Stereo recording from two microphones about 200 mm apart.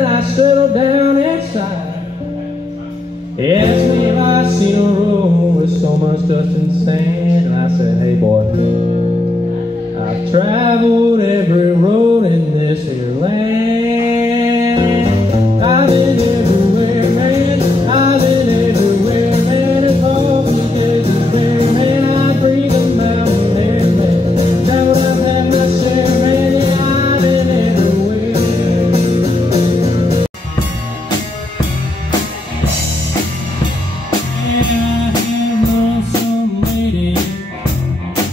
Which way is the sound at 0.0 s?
25° right (ahead or behind).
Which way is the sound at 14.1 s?
20° right (ahead or behind).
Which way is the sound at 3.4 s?
30° right (ahead or behind).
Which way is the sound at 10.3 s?
25° right (ahead or behind).